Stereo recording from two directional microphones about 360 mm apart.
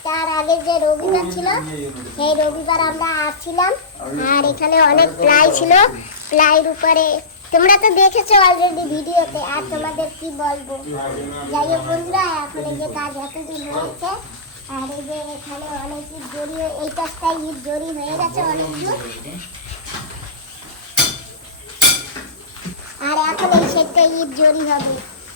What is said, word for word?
তার আগে যে রবিবার ছিল সেই রবিবার আমরা আসছিলাম আর এখানে অনেক প্লাই ছিল প্লাইয়ের উপরে তোমরা তো দেখেছো অলরেডি ভিডিওতে আর তোমাদের কি বলবো যাই হোক বন্ধুরা এখন এই যে কাজ এতদিন হয়েছে আর এই যে এখানে অনেক ইট জড়ি এই কাজটাই ইট জড়ি হয়ে গেছে অনেকগুলো আর এখন এই সেটটা ইট জড়ি হবে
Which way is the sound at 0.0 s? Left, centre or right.
Centre.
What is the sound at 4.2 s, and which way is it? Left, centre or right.
A child's voice, left.